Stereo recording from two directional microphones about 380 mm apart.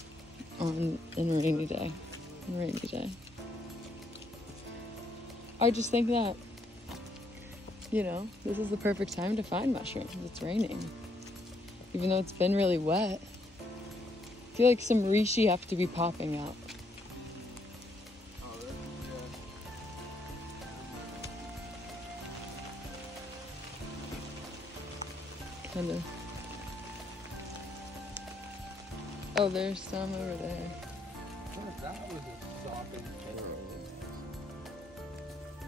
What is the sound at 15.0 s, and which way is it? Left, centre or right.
Speech, centre.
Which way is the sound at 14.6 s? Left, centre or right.
Centre.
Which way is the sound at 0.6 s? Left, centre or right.
Centre.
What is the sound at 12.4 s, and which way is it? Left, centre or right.
Speech, centre.